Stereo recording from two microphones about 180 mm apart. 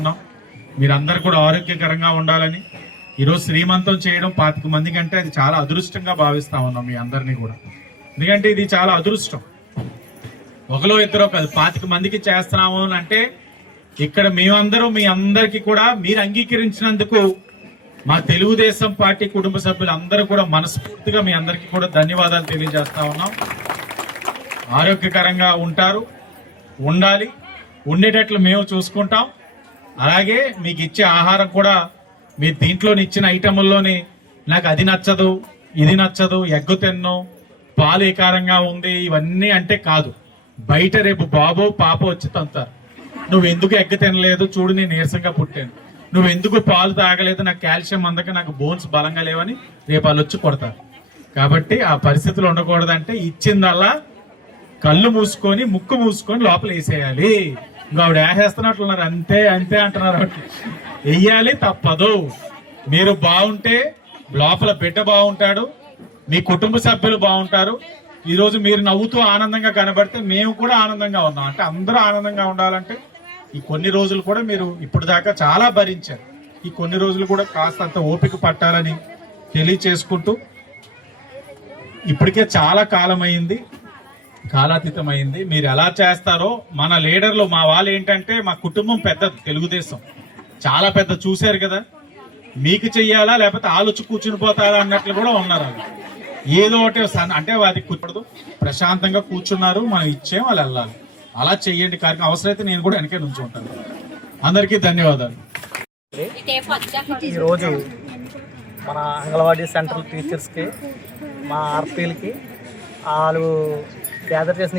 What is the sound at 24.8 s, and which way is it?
Speech, 50° left (ahead or behind).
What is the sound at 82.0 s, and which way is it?
Speech, 55° left (ahead or behind).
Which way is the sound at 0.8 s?
50° left (ahead or behind).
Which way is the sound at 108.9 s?
5° right (ahead or behind).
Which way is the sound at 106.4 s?
30° right (ahead or behind).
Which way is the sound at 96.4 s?
45° left (ahead or behind).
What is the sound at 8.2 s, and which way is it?
A man's voice, 50° left (ahead or behind).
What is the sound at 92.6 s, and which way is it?
Speech, 45° left (ahead or behind).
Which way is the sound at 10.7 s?
55° left (ahead or behind).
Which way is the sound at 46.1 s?
50° left (ahead or behind).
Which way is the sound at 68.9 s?
50° left (ahead or behind).